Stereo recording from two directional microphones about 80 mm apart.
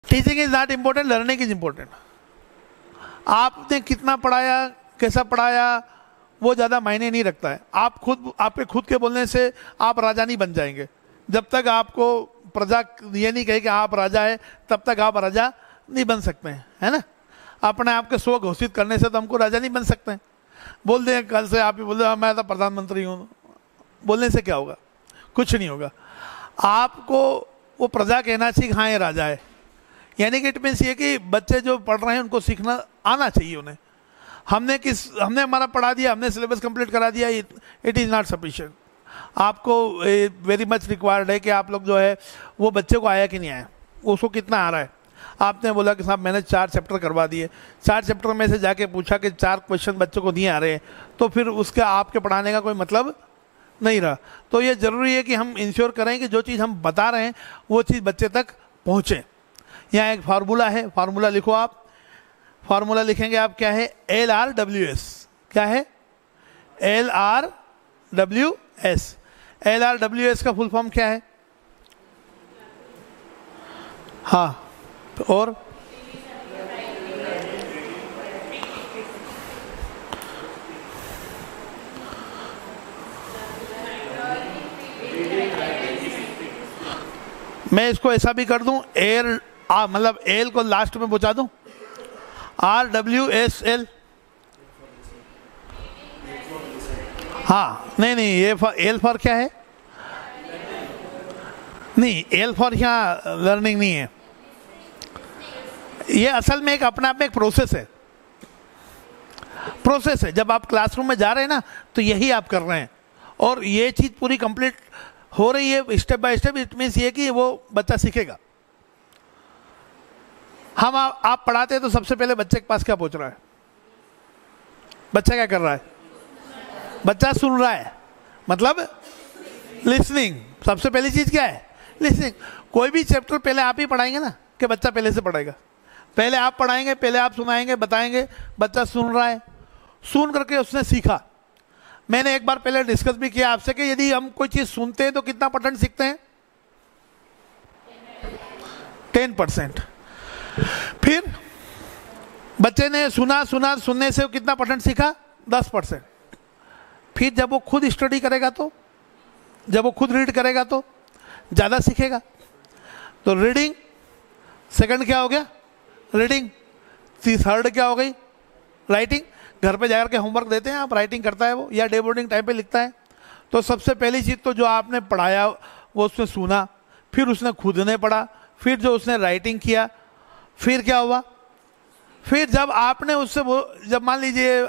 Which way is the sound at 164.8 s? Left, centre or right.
Centre.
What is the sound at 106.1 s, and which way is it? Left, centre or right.
Speech, centre.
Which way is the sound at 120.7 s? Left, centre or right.
Centre.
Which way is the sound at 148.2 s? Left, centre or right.
Right.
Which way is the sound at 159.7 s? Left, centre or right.
Centre.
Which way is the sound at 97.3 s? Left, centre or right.
Right.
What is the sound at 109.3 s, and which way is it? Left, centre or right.
Speech, right.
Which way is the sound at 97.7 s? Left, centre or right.
Right.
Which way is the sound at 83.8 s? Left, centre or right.
Right.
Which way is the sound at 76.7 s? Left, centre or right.
Right.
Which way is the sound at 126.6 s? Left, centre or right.
Centre.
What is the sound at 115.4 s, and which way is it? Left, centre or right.
Speech, centre.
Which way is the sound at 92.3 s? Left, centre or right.
Centre.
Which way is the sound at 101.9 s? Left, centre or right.
Centre.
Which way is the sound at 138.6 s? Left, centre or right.
Centre.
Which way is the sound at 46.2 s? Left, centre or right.
Centre.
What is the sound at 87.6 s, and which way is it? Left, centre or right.
Speech, centre.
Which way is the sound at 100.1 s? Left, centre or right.
Right.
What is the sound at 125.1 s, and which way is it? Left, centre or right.
Speech, centre.